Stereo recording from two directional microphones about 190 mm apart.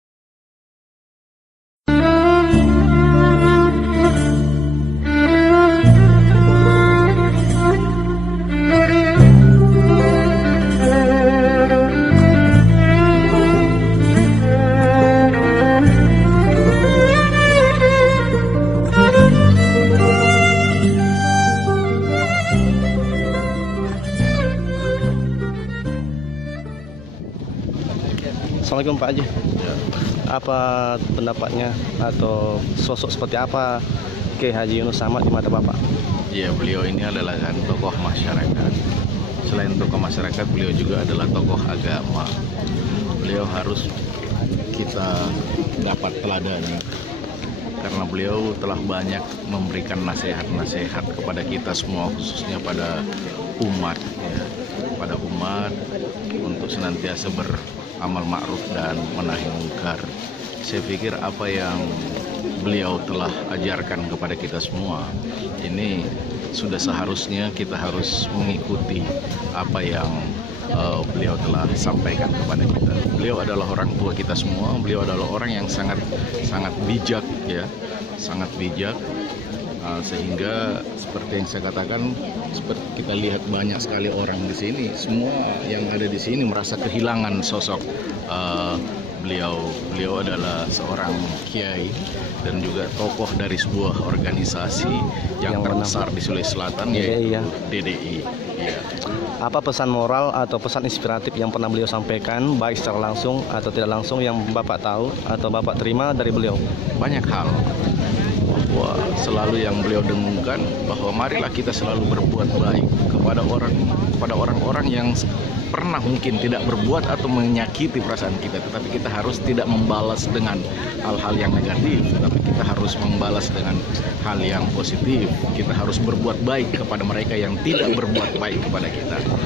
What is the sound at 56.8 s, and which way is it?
Speech, 5° right (ahead or behind).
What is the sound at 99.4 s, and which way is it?
Speech, 20° left (ahead or behind).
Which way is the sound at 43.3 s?
5° right (ahead or behind).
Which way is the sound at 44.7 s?
20° right (ahead or behind).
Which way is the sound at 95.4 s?
Centre (ahead or behind).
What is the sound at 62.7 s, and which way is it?
Speech, 5° right (ahead or behind).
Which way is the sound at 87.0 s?
Centre (ahead or behind).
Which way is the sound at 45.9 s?
40° right (ahead or behind).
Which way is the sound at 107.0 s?
Centre (ahead or behind).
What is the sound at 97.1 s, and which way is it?
Speech, 20° left (ahead or behind).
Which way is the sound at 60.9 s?
5° right (ahead or behind).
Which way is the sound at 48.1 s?
10° right (ahead or behind).